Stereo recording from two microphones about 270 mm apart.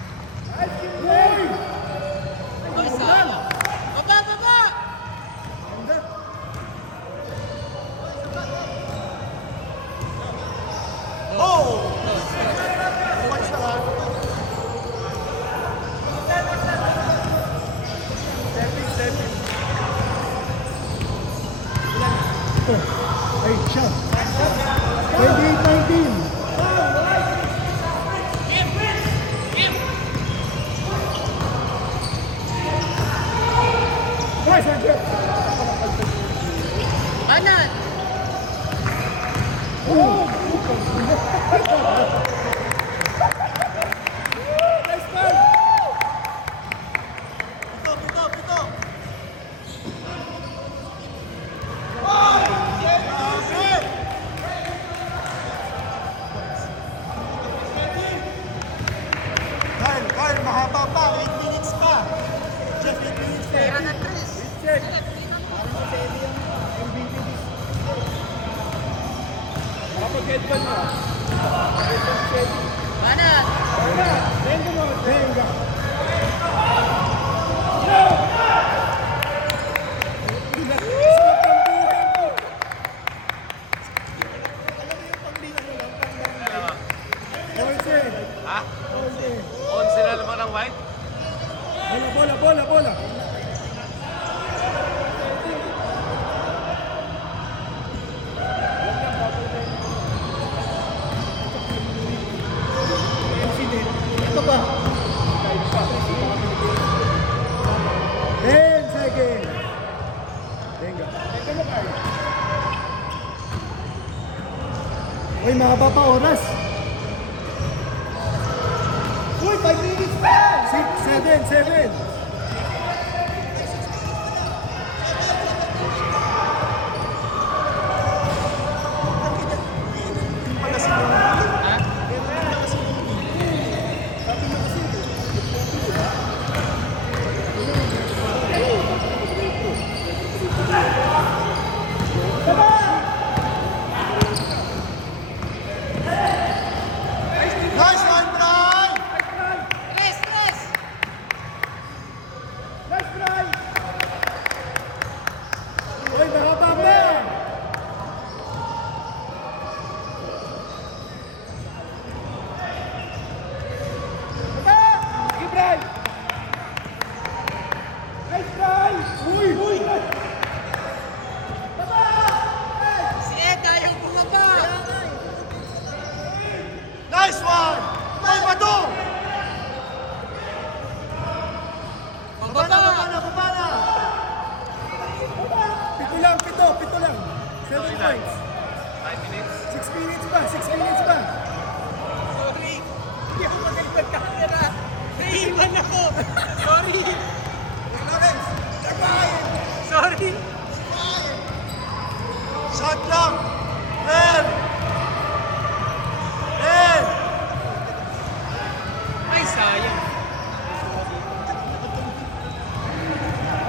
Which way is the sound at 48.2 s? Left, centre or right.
Left.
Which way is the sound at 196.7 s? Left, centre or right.
Centre.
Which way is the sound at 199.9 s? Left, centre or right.
Centre.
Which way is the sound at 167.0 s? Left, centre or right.
Left.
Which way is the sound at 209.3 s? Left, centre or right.
Right.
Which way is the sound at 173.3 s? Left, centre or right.
Left.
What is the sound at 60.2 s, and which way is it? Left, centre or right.
Vehicle, centre.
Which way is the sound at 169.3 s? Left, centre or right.
Left.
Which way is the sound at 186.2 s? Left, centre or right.
Left.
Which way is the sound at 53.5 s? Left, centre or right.
Centre.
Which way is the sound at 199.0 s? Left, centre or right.
Left.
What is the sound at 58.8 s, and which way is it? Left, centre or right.
Run, left.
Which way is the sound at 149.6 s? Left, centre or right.
Left.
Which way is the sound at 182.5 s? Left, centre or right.
Right.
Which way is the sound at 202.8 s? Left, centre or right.
Centre.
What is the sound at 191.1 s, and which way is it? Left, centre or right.
Basketball bounce, left.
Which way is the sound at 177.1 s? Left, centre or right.
Centre.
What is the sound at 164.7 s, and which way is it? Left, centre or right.
Basketball bounce, left.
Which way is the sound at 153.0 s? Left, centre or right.
Left.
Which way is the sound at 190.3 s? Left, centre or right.
Left.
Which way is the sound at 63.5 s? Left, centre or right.
Left.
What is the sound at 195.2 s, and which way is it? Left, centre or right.
Music, left.